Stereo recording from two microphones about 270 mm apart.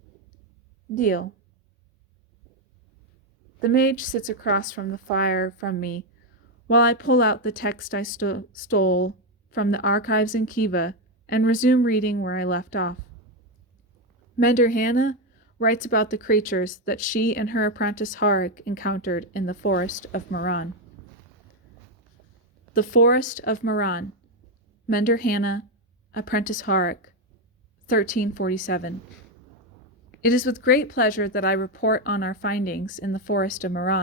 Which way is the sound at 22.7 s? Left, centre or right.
Left.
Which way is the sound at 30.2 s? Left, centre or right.
Left.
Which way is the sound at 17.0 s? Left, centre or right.
Left.